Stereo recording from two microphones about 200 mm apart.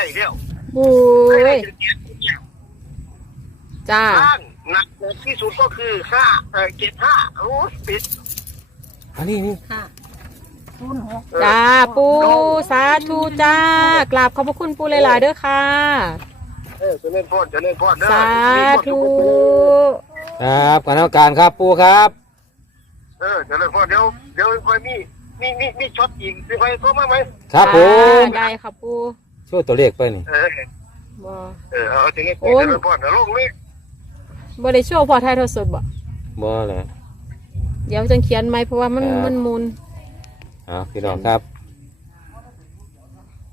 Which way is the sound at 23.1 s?
60° left (ahead or behind).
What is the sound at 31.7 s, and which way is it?
Speech, 60° left (ahead or behind).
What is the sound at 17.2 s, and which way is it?
Speech, 60° left (ahead or behind).